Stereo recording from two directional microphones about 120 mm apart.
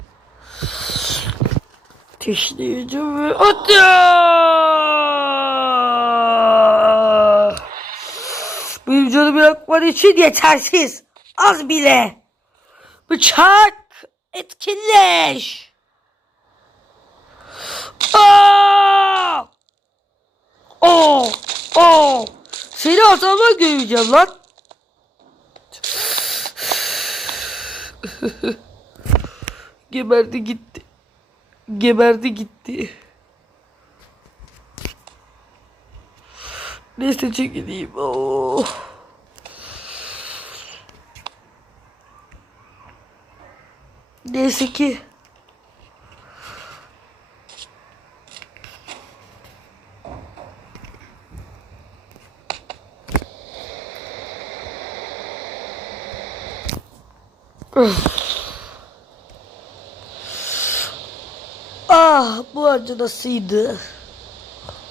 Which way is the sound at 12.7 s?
5° right (ahead or behind).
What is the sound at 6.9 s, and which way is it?
Wail, 20° left (ahead or behind).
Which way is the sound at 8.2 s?
25° left (ahead or behind).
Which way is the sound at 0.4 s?
5° left (ahead or behind).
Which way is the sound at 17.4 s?
Centre (ahead or behind).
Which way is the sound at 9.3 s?
10° right (ahead or behind).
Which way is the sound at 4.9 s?
15° left (ahead or behind).